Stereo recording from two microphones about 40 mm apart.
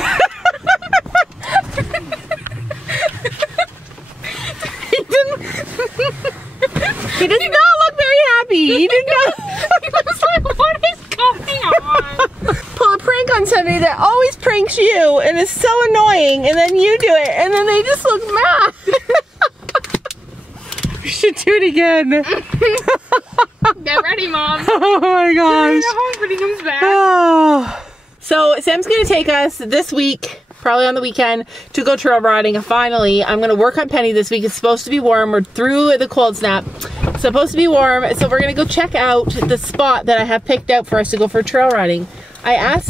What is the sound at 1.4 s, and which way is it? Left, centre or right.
Vehicle, right.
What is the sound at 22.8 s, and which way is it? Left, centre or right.
Speech, right.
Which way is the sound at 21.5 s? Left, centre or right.
Centre.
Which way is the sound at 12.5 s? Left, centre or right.
Centre.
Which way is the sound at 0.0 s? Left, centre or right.
Centre.